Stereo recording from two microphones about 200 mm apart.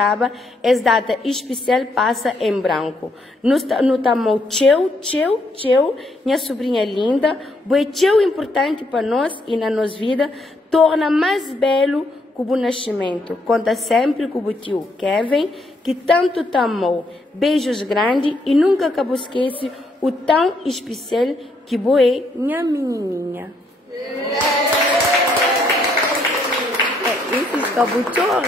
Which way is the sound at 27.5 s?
5° right (ahead or behind).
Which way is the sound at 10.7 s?
Centre (ahead or behind).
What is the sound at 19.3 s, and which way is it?
A woman's voice, 25° left (ahead or behind).